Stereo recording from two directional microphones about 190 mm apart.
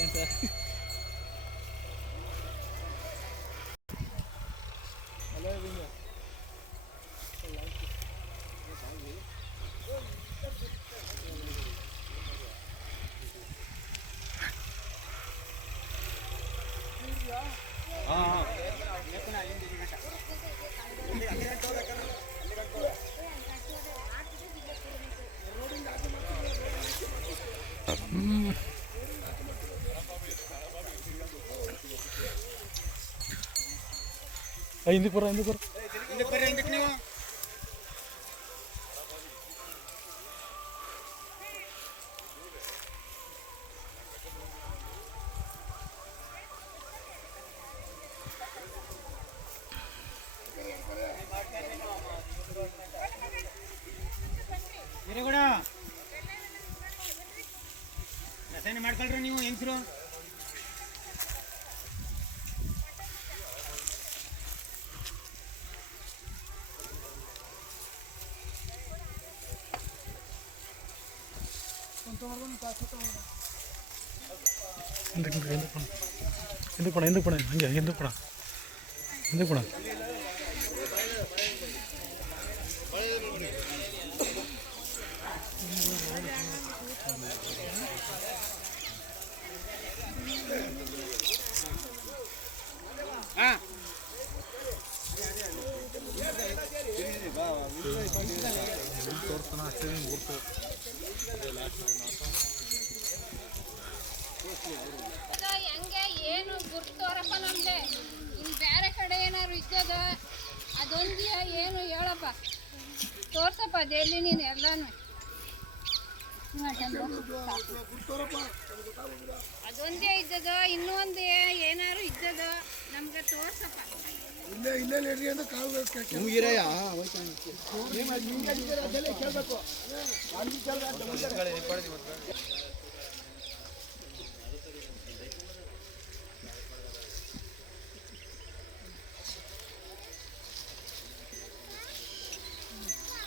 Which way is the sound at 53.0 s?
50° left (ahead or behind).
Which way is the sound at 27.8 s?
5° left (ahead or behind).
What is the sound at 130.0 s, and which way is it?
Speech, 25° left (ahead or behind).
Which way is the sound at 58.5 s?
60° left (ahead or behind).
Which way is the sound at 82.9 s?
50° left (ahead or behind).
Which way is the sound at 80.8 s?
60° left (ahead or behind).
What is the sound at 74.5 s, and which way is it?
Sheep, 30° left (ahead or behind).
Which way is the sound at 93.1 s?
65° left (ahead or behind).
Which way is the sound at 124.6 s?
20° left (ahead or behind).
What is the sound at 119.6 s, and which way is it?
Speech, 40° left (ahead or behind).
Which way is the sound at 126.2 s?
65° left (ahead or behind).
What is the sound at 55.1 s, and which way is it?
Speech, 60° left (ahead or behind).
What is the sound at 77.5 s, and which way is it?
Speech, 5° left (ahead or behind).